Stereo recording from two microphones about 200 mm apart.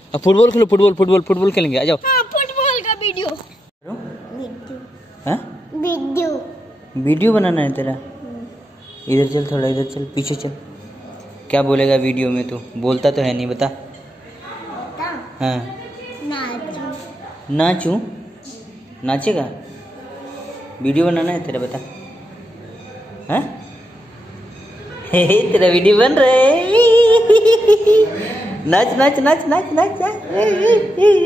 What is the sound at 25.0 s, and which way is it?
A woman's voice, 10° left (ahead or behind).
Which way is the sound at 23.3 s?
10° left (ahead or behind).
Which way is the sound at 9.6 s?
25° left (ahead or behind).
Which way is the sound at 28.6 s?
5° left (ahead or behind).